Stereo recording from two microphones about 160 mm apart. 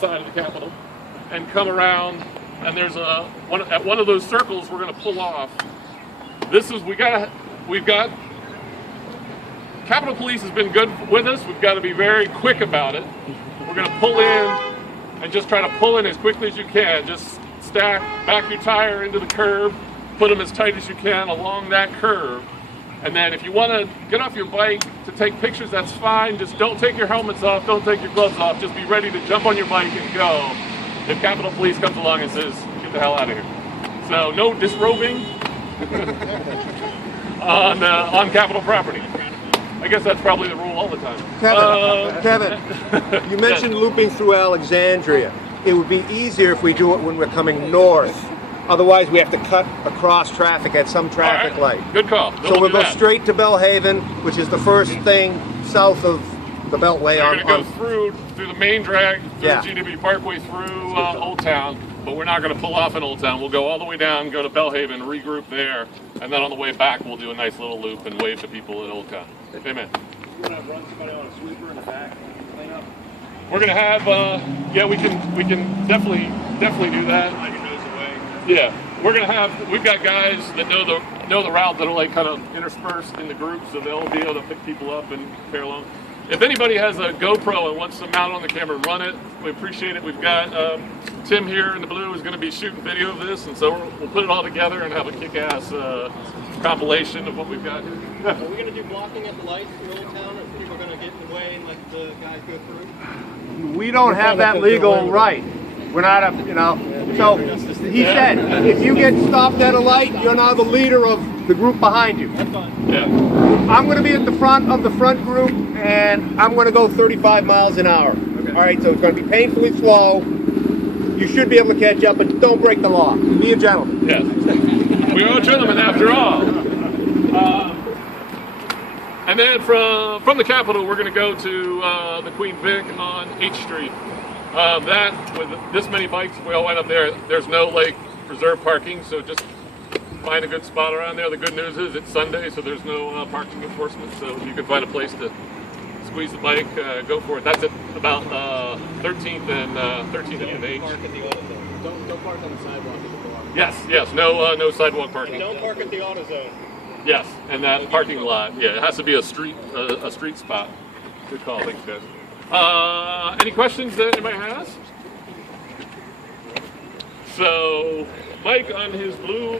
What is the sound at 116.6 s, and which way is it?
Speech, 40° right (ahead or behind).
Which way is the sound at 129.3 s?
15° right (ahead or behind).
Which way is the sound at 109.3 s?
30° left (ahead or behind).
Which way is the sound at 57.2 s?
5° left (ahead or behind).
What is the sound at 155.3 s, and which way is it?
Speech, 55° right (ahead or behind).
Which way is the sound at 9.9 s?
5° left (ahead or behind).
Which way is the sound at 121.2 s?
55° right (ahead or behind).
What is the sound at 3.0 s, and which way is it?
Speech, 20° left (ahead or behind).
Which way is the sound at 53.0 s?
25° left (ahead or behind).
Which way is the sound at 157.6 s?
15° left (ahead or behind).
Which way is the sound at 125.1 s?
55° left (ahead or behind).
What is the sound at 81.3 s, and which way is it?
Speech, 30° left (ahead or behind).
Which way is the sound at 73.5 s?
50° left (ahead or behind).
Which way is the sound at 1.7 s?
35° left (ahead or behind).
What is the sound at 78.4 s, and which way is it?
Speech, 60° left (ahead or behind).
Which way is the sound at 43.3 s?
35° left (ahead or behind).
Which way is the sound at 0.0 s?
45° right (ahead or behind).